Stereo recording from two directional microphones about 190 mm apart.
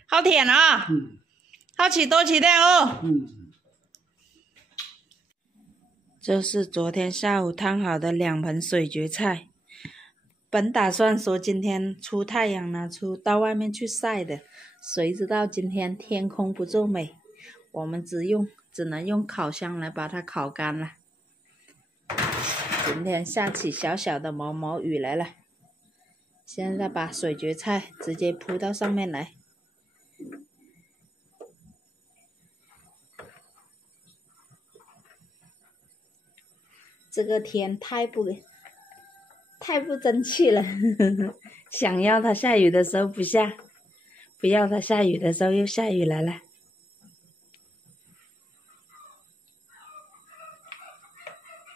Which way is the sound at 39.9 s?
20° left (ahead or behind).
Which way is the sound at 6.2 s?
5° left (ahead or behind).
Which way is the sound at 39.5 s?
20° left (ahead or behind).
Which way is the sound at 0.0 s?
5° right (ahead or behind).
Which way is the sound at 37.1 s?
15° left (ahead or behind).